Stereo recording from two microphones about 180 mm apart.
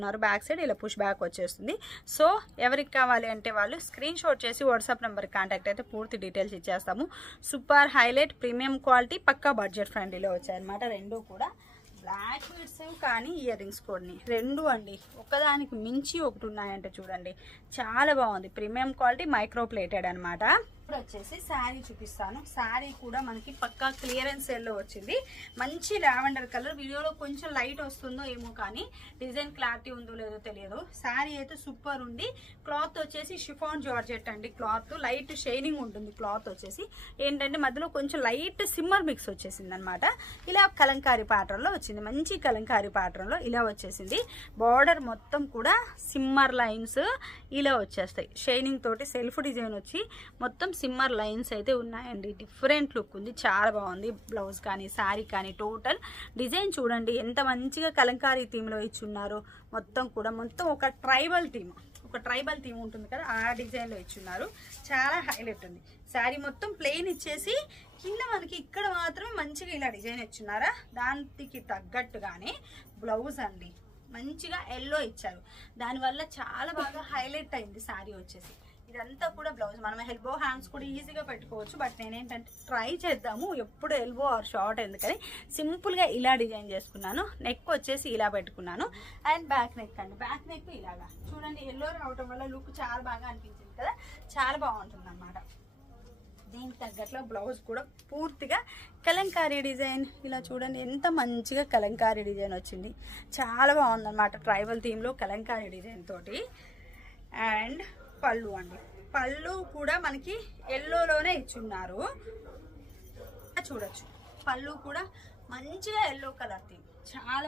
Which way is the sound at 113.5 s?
Centre (ahead or behind).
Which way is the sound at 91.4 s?
5° left (ahead or behind).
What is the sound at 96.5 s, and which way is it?
A woman's voice, 10° left (ahead or behind).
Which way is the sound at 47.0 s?
Centre (ahead or behind).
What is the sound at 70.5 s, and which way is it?
A woman's voice, centre (ahead or behind).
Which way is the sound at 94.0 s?
Centre (ahead or behind).